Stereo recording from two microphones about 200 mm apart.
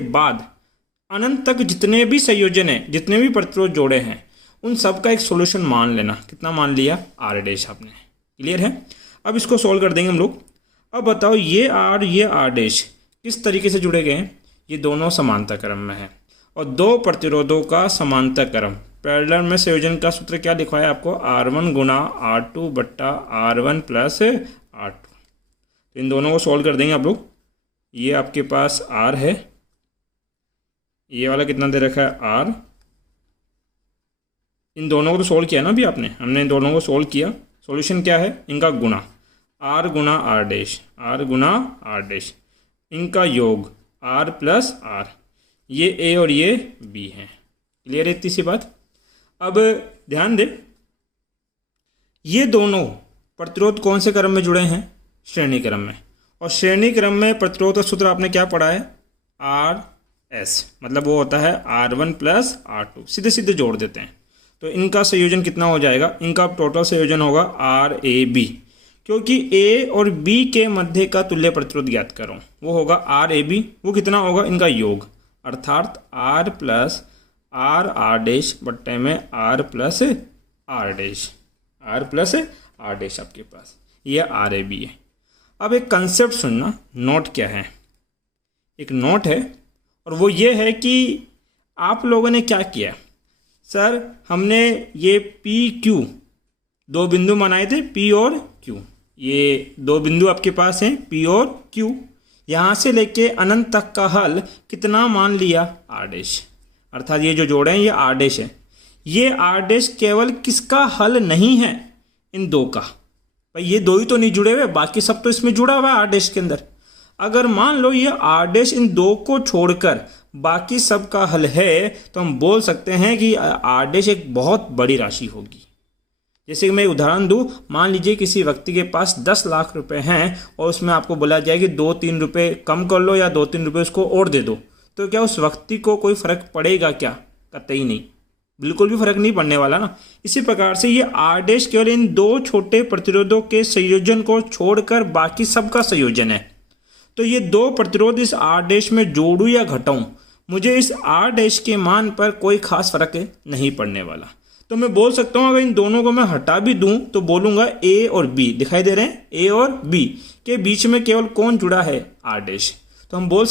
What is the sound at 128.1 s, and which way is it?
Speech, 15° left (ahead or behind).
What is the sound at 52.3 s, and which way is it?
Speech, 30° left (ahead or behind).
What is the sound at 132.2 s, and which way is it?
Speech, 20° left (ahead or behind).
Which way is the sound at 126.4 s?
25° left (ahead or behind).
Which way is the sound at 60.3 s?
30° left (ahead or behind).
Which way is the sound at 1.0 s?
25° left (ahead or behind).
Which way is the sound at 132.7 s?
10° left (ahead or behind).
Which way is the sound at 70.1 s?
30° left (ahead or behind).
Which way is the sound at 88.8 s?
30° left (ahead or behind).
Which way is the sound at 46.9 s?
25° left (ahead or behind).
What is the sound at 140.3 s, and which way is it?
Speech, 25° left (ahead or behind).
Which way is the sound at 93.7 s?
25° left (ahead or behind).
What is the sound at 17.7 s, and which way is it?
Speech, 30° left (ahead or behind).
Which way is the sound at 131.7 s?
10° left (ahead or behind).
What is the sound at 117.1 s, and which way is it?
Speech, 25° left (ahead or behind).